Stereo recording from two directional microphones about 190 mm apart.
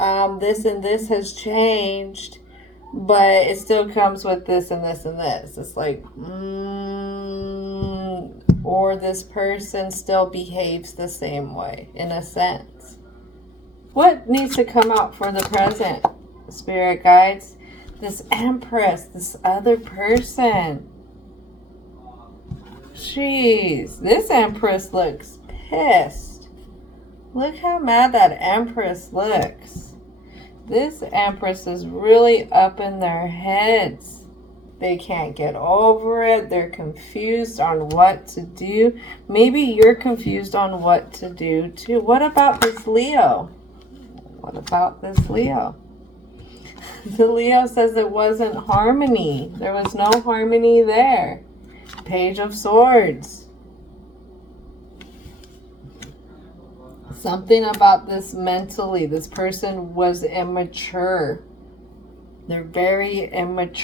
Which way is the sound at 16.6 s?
25° left (ahead or behind).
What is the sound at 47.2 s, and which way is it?
Speech, 25° left (ahead or behind).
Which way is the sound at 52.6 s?
25° left (ahead or behind).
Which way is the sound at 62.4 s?
25° left (ahead or behind).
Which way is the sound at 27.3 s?
30° left (ahead or behind).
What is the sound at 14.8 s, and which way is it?
Speech, 5° left (ahead or behind).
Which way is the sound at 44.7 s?
25° left (ahead or behind).